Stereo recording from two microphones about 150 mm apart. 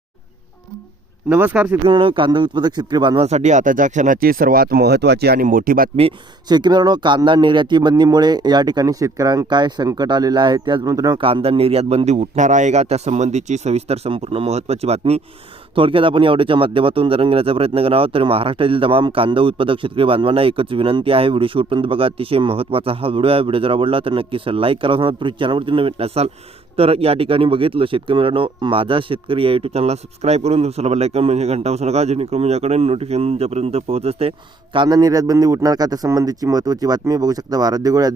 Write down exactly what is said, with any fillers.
नमस्कार शेतकरी, कांदा उत्पादक शेतकरी बांधवांसाठी आताच्या क्षणाची सर्वात महत्त्वाची आणि मोठी बातमी. शेतकऱ्यांनो, कांदा निर्याती बंदीमुळे या ठिकाणी शेतकऱ्यांना काय संकट आलेलं आहे, त्याचबरोबर कांदा निर्यात बंदी उठणार आहे का, त्या संबंधीची सविस्तर संपूर्ण महत्त्वाची बातमी थोडक्यात आपण या व्हिडिओच्या माध्यमातून जाणून घेण्याचा प्रयत्न करणार आहोत. तर महाराष्ट्रातील तमाम कांदा उत्पादक शेतकरी बांधवांना एकच विनंती आहे, व्हिडिओ शेवटपर्यंत बघा. अतिशय महत्त्वाचा हा व्हिडिओ आहे. व्हिडिओ जर आवडला तर नक्कीच लाईक करा. तुम्ही चॅनलवरती नवीन असाल तर या ठिकाणी बघितलं शेतकरी मित्रांनो, माझा शेतकरी या यूट्यूब चॅनलला सबस्क्राईब करून दुसरा बेल आयकॉन म्हणजे घंटा बसू नका, जेणेकरून माझ्याकडे नोटिफिकेशन तुमच्यापर्यंत पोहोचते. कांदा निर्यात बंदी उठणार का, त्या संबंधीची महत्त्वाची बातमी बघू शकता. भारत दिगोळे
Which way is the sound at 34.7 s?
30° right (ahead or behind).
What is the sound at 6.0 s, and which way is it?
Speech, 35° right (ahead or behind).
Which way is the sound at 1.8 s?
35° right (ahead or behind).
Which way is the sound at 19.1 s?
35° right (ahead or behind).